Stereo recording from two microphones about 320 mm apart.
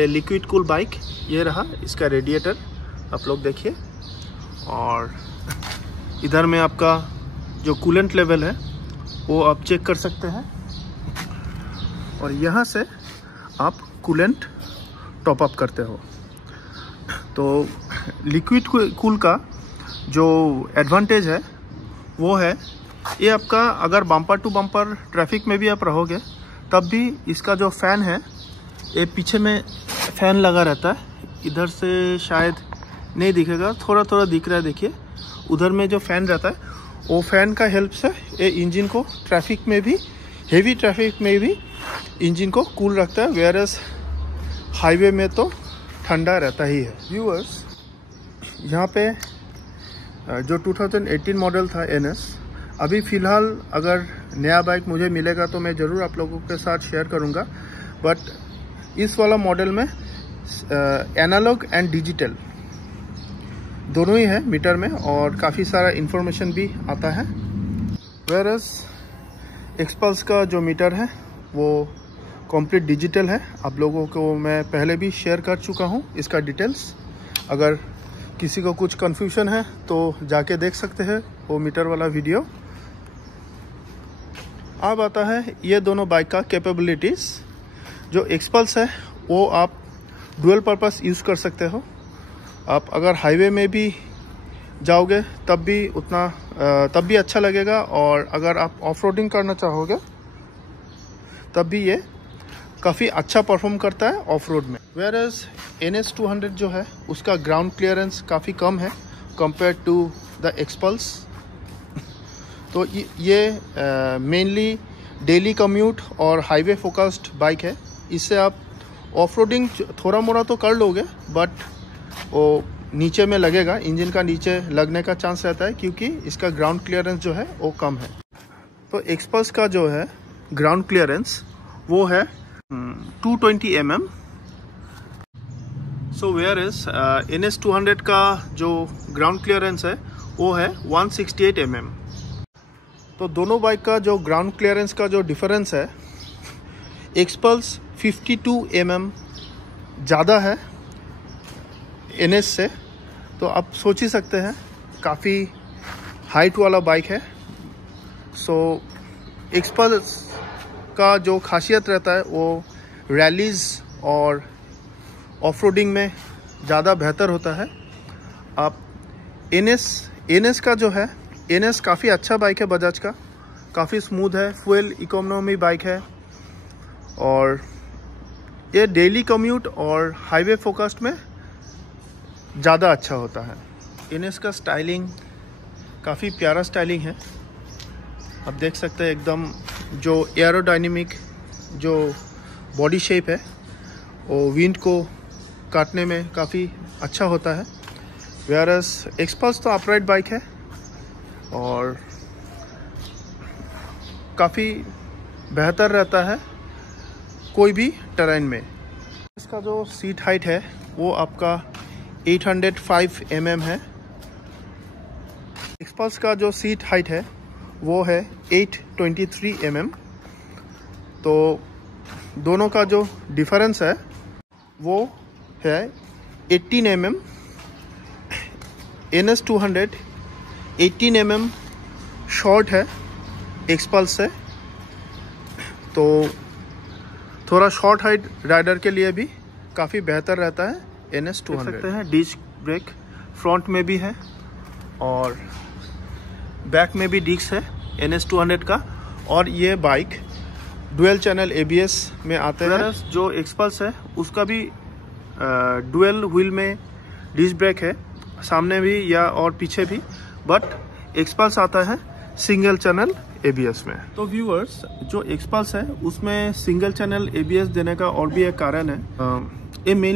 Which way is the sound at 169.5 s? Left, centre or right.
Centre.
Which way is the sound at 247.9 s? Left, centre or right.
Centre.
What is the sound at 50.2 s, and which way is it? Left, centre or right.
A man's voice, centre.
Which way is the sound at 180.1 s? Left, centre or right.
Centre.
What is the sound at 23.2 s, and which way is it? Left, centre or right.
Speech, centre.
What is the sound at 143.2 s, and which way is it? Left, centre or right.
Speech, centre.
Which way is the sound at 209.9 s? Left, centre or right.
Right.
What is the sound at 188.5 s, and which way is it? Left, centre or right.
A man's voice, centre.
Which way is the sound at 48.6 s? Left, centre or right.
Centre.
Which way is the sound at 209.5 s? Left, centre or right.
Centre.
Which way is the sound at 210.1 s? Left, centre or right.
Centre.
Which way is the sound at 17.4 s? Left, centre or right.
Centre.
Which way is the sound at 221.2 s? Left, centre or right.
Centre.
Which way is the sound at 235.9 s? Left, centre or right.
Centre.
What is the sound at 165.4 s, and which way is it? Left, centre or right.
Speech, centre.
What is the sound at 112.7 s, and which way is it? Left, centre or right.
Speech, centre.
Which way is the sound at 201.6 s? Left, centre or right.
Centre.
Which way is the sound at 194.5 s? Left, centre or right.
Centre.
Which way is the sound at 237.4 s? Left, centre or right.
Centre.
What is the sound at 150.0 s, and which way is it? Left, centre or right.
Speech, centre.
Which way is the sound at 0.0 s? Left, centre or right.
Centre.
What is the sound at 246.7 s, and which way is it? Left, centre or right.
Speech, centre.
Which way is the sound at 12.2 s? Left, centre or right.
Centre.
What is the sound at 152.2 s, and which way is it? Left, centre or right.
Speech, centre.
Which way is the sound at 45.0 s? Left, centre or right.
Centre.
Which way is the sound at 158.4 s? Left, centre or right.
Centre.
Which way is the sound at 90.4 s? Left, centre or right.
Centre.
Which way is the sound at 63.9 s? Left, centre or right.
Centre.